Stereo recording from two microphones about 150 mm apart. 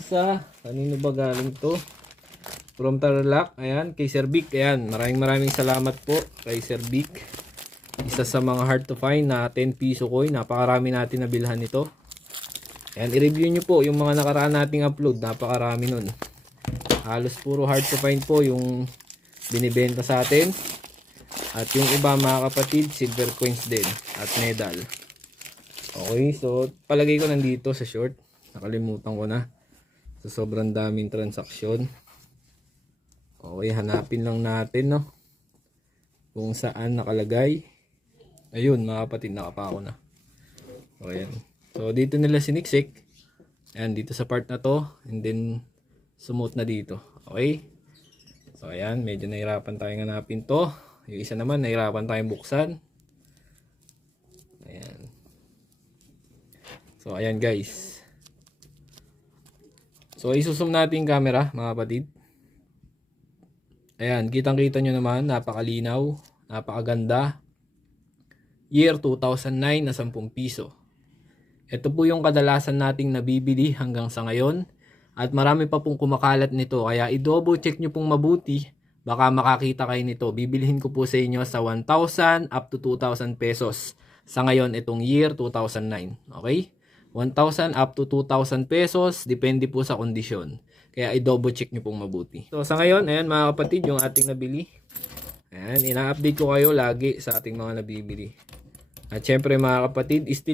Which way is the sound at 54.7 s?
20° right (ahead or behind).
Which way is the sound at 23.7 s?
45° right (ahead or behind).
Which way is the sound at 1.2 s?
5° right (ahead or behind).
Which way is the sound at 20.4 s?
35° right (ahead or behind).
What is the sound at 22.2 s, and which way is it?
Speech, 5° right (ahead or behind).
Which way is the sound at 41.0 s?
15° right (ahead or behind).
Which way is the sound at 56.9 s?
Centre (ahead or behind).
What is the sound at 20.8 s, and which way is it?
Crumpling, 60° right (ahead or behind).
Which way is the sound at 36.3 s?
25° right (ahead or behind).